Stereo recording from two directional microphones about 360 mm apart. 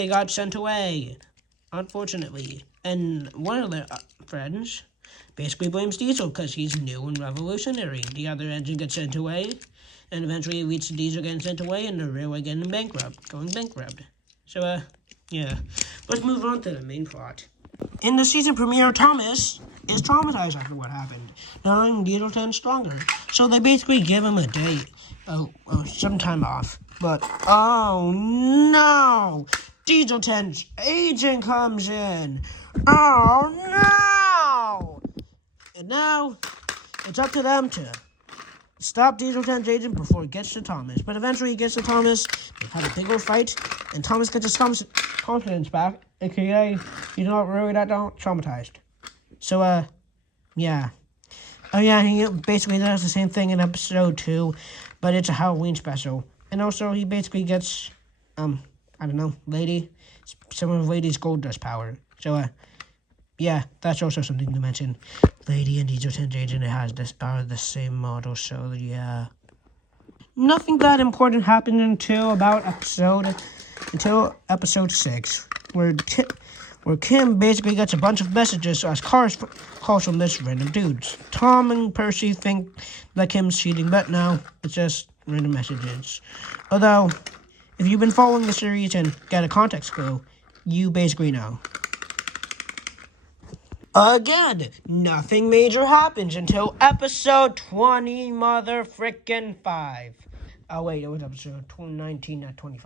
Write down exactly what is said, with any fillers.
They got sent away, unfortunately. And one of their uh, friends basically blames Diesel because he's new and revolutionary. The other engine gets sent away, and eventually it leads to Diesel getting sent away and the railway getting bankrupt, going bankrupt. So, uh, yeah. Let's move on to the main plot. In the season premiere, Thomas is traumatized after what happened, knowing Diesel turns stronger. So they basically give him a date, oh, oh, some time off. But, oh no! Diesel ten's agent comes in! Oh no! And now, it's up to them to stop Diesel ten's agent before it gets to Thomas. But eventually he gets to Thomas, they have a big old fight, and Thomas gets his confidence back, aka he's not really that traumatized. So, uh, yeah. Oh yeah, he basically does the same thing in episode two, but it's a Halloween special. And also, he basically gets, um, I don't know, Lady, some of Lady's gold dust power. So, uh, yeah, that's also something to mention. Lady and Diesel ten's agent has this, are the same model, so yeah. Nothing that important happened until about episode, until episode six, where Kim, where Kim basically gets a bunch of messages as cars calls from this random dudes. Tom and Percy think that Kim's cheating, but no, it's just random messages. Although, if you've been following the series and get a context clue, you basically know. Again, nothing major happens until episode twenty, mother frickin' five. Oh wait, it was episode nineteen, not twenty-five.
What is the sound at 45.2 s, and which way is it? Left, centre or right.
Speech, centre.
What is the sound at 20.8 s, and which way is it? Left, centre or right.
Speech, centre.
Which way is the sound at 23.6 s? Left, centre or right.
Centre.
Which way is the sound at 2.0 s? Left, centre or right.
Centre.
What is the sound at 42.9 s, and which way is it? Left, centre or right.
Speech, centre.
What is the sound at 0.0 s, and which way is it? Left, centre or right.
Speech, centre.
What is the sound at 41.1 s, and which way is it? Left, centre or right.
Speech, centre.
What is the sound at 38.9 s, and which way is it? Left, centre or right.
Speech, centre.